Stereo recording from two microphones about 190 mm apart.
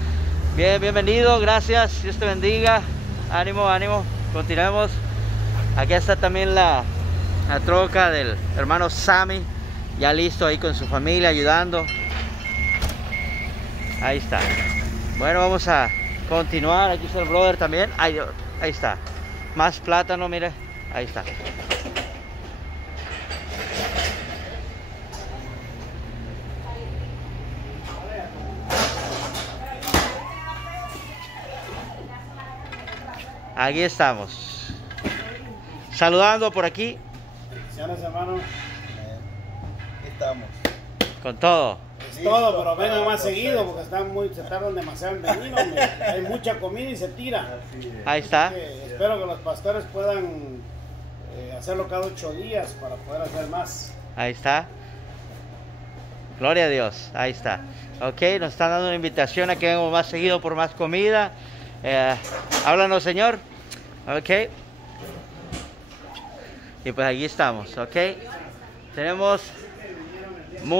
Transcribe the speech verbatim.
Bien, bienvenido, gracias, Dios te bendiga. Ánimo, ánimo, continuemos. Aquí está también la, la troca del hermano Sammy, ya listo ahí con su familia ayudando. Ahí está. Bueno, vamos a continuar. Aquí está el brother también. Ahí, ahí está. Más plátano, mire. Ahí está. Aquí estamos. Saludando por aquí. Bendiciones, hermano. Aquí estamos. Con todo. Es todo, pero vengan más seguido porque están muy, se tardan demasiado en venir. Hay mucha comida y se tira. Ahí está. Que espero que los pastores puedan eh, hacerlo cada ocho días para poder hacer más. Ahí está. Gloria a Dios. Ahí está. Ok, nos están dando una invitación a que vengamos más seguido por más comida. Eh, háblanos, Señor. Ok. Y pues aquí estamos. Ok. Tenemos muy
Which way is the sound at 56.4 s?
5° left (ahead or behind).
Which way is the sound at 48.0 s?
5° left (ahead or behind).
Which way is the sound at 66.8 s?
Centre (ahead or behind).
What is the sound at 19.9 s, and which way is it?
Speech, 5° left (ahead or behind).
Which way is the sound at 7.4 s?
20° left (ahead or behind).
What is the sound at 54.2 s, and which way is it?
Speech, 5° left (ahead or behind).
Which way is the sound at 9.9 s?
25° left (ahead or behind).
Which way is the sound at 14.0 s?
5° left (ahead or behind).